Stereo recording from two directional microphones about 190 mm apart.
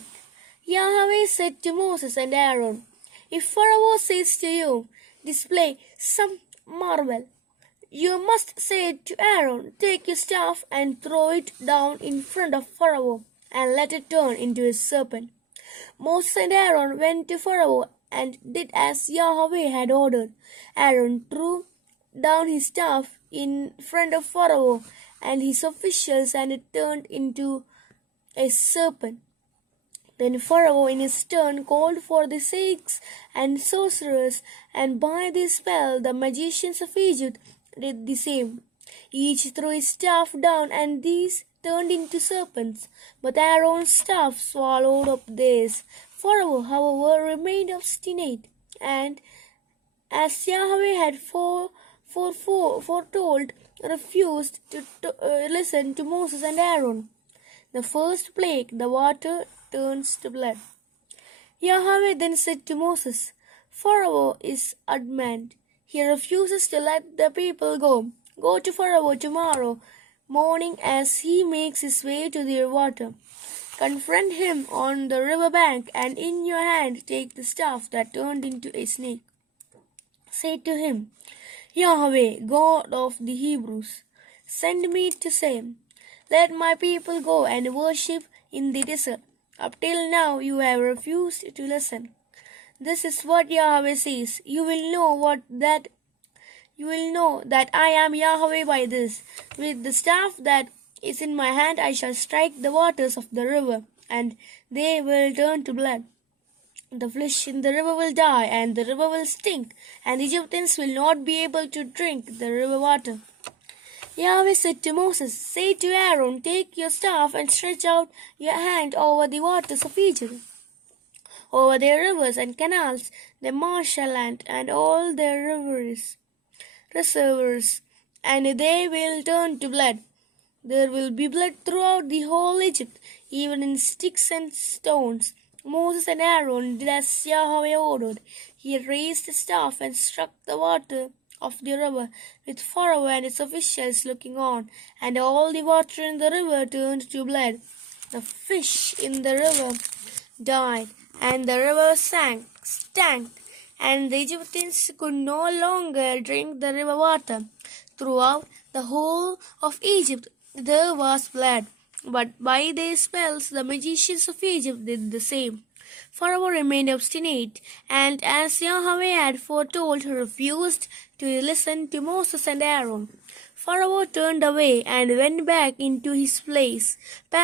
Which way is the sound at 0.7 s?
25° right (ahead or behind).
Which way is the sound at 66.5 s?
30° right (ahead or behind).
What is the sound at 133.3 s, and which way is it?
A woman's voice, 30° right (ahead or behind).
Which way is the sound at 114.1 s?
25° right (ahead or behind).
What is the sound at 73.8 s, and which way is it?
Speech, 25° right (ahead or behind).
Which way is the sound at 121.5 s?
30° right (ahead or behind).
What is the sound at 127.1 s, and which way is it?
Speech, 30° right (ahead or behind).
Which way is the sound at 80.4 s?
30° right (ahead or behind).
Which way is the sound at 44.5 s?
30° right (ahead or behind).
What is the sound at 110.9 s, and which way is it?
Speech, 30° right (ahead or behind).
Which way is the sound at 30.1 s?
25° right (ahead or behind).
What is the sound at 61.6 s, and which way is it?
Speech, 35° right (ahead or behind).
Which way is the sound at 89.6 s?
30° right (ahead or behind).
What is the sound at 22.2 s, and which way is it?
A woman's voice, 25° right (ahead or behind).